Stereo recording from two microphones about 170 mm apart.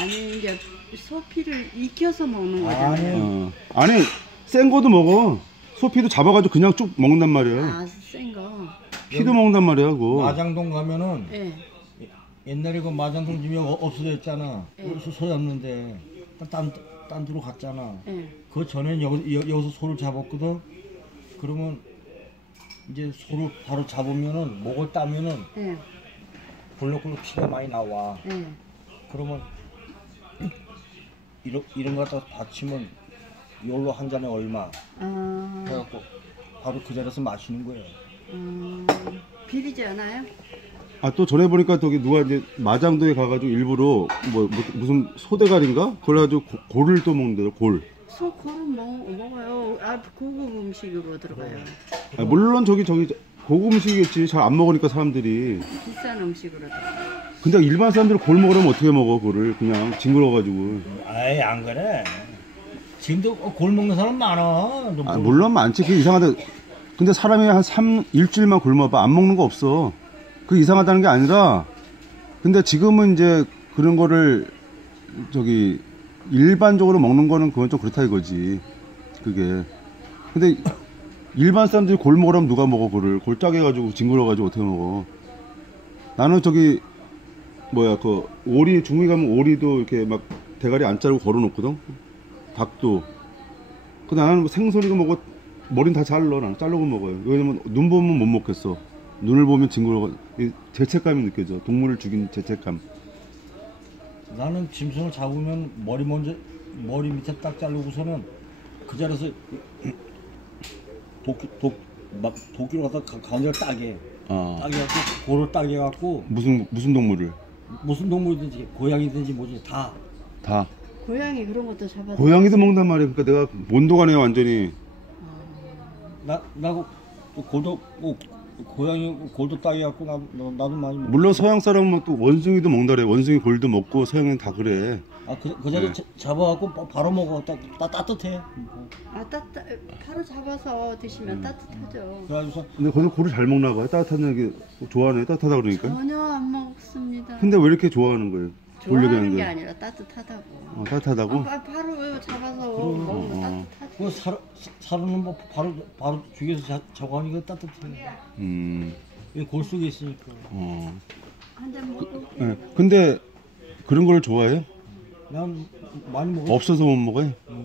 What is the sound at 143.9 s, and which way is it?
Speech, 60° right (ahead or behind).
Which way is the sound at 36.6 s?
40° left (ahead or behind).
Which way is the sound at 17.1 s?
45° left (ahead or behind).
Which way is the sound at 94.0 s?
35° right (ahead or behind).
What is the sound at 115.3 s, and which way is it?
Speech, 35° left (ahead or behind).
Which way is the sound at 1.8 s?
60° right (ahead or behind).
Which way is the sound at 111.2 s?
40° left (ahead or behind).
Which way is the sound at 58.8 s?
30° right (ahead or behind).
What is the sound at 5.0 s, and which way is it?
Speech, 50° right (ahead or behind).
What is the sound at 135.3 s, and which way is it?
A man's voice, 35° left (ahead or behind).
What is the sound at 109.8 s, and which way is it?
Speech, 45° right (ahead or behind).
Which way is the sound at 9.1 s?
45° right (ahead or behind).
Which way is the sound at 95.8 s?
50° right (ahead or behind).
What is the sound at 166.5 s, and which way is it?
Speech, 50° right (ahead or behind).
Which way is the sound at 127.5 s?
40° left (ahead or behind).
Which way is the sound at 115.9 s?
45° right (ahead or behind).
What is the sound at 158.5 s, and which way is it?
Speech, 50° right (ahead or behind).